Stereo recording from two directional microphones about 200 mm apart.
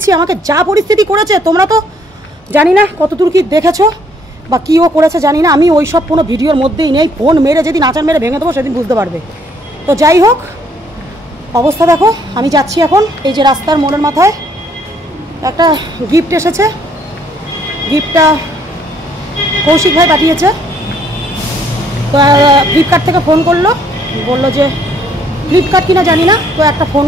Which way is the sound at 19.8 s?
15° right (ahead or behind).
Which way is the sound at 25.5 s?
20° right (ahead or behind).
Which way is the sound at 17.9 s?
15° right (ahead or behind).